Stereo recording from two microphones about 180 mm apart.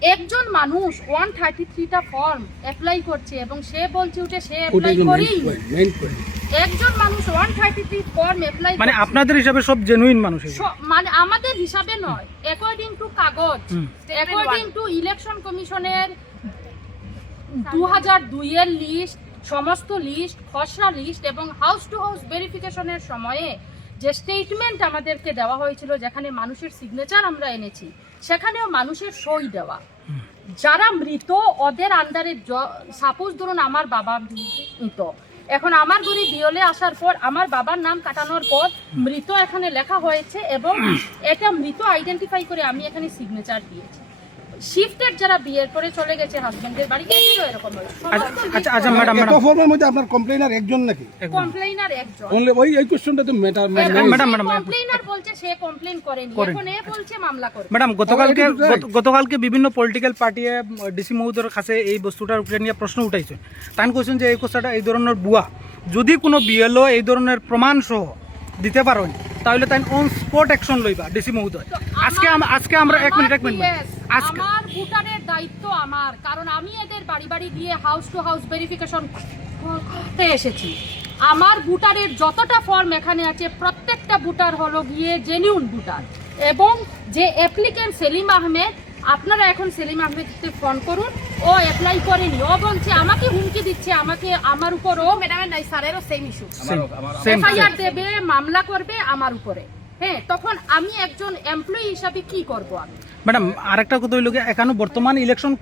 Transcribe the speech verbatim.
একজন মানুষ one thirty থ্রিটা ফর্ম অ্যাপ্লাই করছে এবং সে বলছে উঠে সে অ্যাপ্লাই করি একজন মানুষ one thirty three form apply মানে আপনাদের হিসাবে সব জেনুইন মানুষ মানে আমাদের হিসাবে নয় অ্যাকর্ডিং টু কাগজ অ্যাকর্ডিং টু ইলেকশন কমিশনের দু হাজার দুই এর লিস্ট সমস্ত লিস্ট খসড়া লিস্ট এবং হাউস টু হাউস ভেরিফিকেশনের সময়ে যে স্টেটমেন্ট আমাদেরকে দেওয়া হয়েছিল যেখানে মানুষের সিগনেচার আমরা এনেছি সেখানেও মানুষের সই দেওয়া যারা মৃত ওদের আন্ডারে সাপোজ ধরুন আমার বাবা মৃত এখন আমার ঘরে বিয়লে আসার পর আমার বাবার নাম কাটানোর পর মৃত এখানে লেখা হয়েছে এবং এটা মৃত আইডেন্টিফাই করে আমি এখানে সিগনেচার দিয়েছি শিফটেড যারা বিয়ের পরে চলে গেছে হাজবেন্ডের বাড়ি এদেরও এরকম হয় আচ্ছা আচ্ছা ম্যাডাম ম্যাডাম ফর্মের মধ্যে আপনার কমপ্লেইনার একজন নাকি কমপ্লেইনার একজন অনলি ওই এই কোশ্চেনটা তো ম্যাটার ম্যাডাম ম্যাডাম কমপ্লেইনার বলছে সে কমপ্লেইন করেনি এখন এ বলছে মামলা করবে ম্যাডাম গতকালকে গতকালকে বিভিন্ন পলিটিক্যাল পার্টি ডিসি মহোদয়ের কাছে এই বস্তুটার উপরে নিয়ে প্রশ্ন উঠাইছে তান কোশ্চেন যে এই কোশ্চেনটা এই ধরনের বুয়া যদি কোনো বিএলও এই ধরনের প্রমাণ সহ দিতে পারেন তাহলে তাই অন স্পট অ্যাকশন লইবা ডিসি মহোদয় আজকে আজকে আমরা এক মিনিট এক মিনিট আমার ভোটারের দায়িত্ব আমার কারণ আমি এদের বাড়ি বাড়ি গিয়ে হাউস টু হাউস ভেরিফিকেশন করতে এসেছি আমার ভোটারের যতটা ফর্ম এখানে আছে প্রত্যেকটা ভোটার হলো গিয়ে জেনুইন ভোটার এবং যে অ্যাপ্লিকেন্ট সেলিম আহমেদ আপনারা এখন সেলিম আহমেদকে ফোন করুন ও অ্যাপ্লাই করেনি ও বলছে আমাকে হুমকি দিচ্ছে আমাকে আমার উপর ও ম্যাডামের নাই স্যারেরও সেম ইস্যু এফআইআর দেবে মামলা করবে আমার উপরে হ্যাঁ তখন আমি একজন এমপ্লয়ি হিসাবে কি করবো আমি ম্যাডাম আরেকটা কথা হইল এখানে বর্তমান ইলেকশন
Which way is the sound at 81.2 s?
30° left (ahead or behind).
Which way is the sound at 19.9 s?
30° left (ahead or behind).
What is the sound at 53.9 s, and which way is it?
Speech, 10° left (ahead or behind).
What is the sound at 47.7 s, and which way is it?
Speech, 10° left (ahead or behind).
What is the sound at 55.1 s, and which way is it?
A woman's voice, 25° left (ahead or behind).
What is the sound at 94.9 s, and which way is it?
Speech, 10° left (ahead or behind).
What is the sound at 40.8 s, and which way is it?
Speech, 5° left (ahead or behind).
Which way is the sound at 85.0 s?
30° left (ahead or behind).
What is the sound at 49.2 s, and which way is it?
Speech, 55° right (ahead or behind).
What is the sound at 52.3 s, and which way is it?
Speech, 60° right (ahead or behind).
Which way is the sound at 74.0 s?
10° left (ahead or behind).